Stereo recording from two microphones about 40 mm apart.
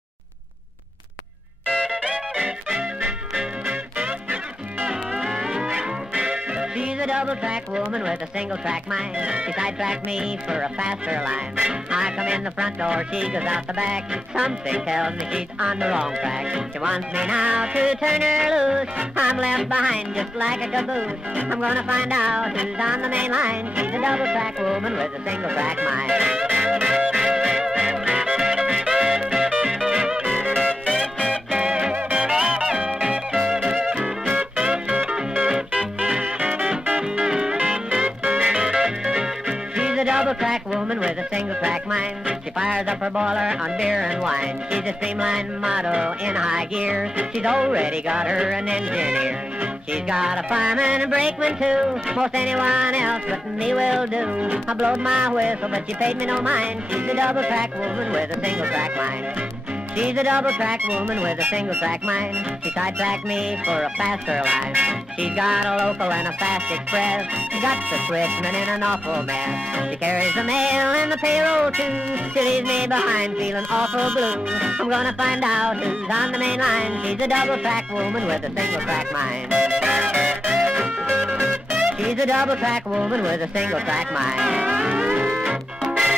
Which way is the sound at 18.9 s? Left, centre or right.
Right.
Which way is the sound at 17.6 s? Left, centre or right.
Right.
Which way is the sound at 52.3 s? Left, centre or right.
Right.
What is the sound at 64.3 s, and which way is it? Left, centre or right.
Music, right.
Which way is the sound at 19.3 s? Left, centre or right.
Right.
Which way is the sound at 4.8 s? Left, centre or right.
Right.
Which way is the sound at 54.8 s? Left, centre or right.
Right.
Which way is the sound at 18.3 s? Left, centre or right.
Centre.